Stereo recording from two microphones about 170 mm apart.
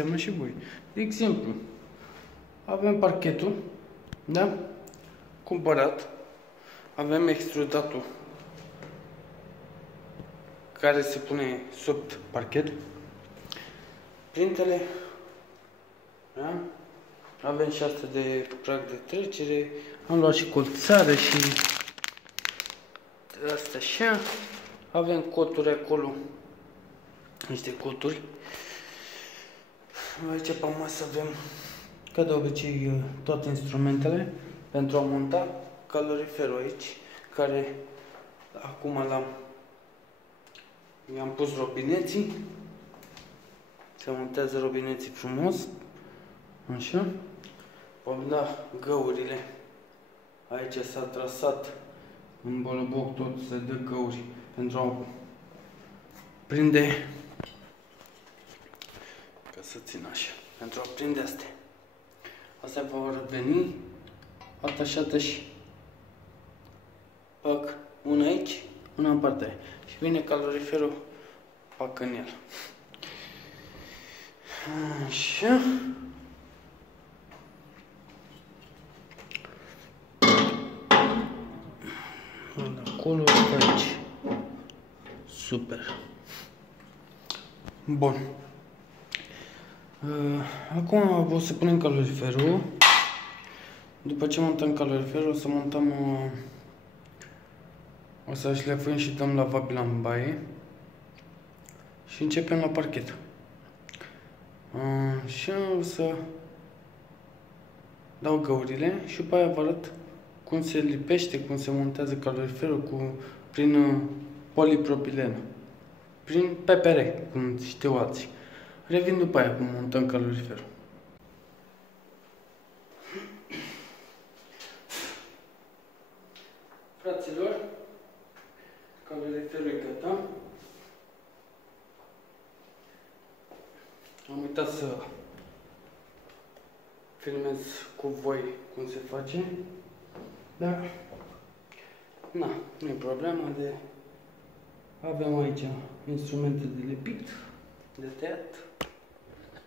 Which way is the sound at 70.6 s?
Centre (ahead or behind).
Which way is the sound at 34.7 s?
25° left (ahead or behind).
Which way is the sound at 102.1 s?
Centre (ahead or behind).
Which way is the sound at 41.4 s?
25° left (ahead or behind).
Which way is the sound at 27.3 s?
15° left (ahead or behind).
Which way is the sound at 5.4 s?
Centre (ahead or behind).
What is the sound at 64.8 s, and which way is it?
Speech, 30° left (ahead or behind).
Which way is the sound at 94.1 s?
5° left (ahead or behind).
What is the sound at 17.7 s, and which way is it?
Speech, 20° left (ahead or behind).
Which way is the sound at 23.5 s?
10° left (ahead or behind).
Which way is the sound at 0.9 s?
20° left (ahead or behind).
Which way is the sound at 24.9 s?
25° left (ahead or behind).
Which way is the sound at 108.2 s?
Centre (ahead or behind).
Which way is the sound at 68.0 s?
35° left (ahead or behind).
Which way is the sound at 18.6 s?
30° left (ahead or behind).